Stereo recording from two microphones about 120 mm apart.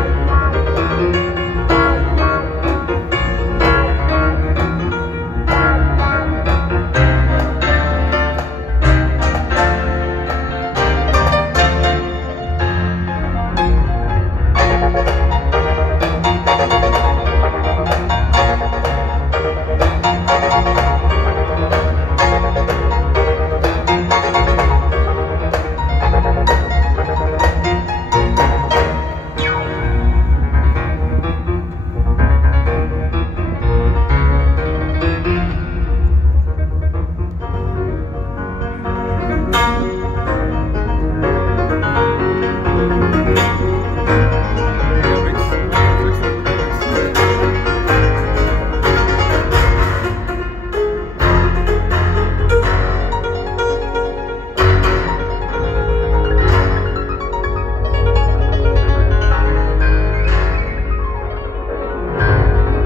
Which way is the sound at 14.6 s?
30° right (ahead or behind).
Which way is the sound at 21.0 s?
25° right (ahead or behind).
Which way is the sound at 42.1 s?
30° right (ahead or behind).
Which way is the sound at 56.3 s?
30° right (ahead or behind).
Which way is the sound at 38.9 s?
25° right (ahead or behind).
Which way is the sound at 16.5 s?
30° right (ahead or behind).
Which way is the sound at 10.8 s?
30° right (ahead or behind).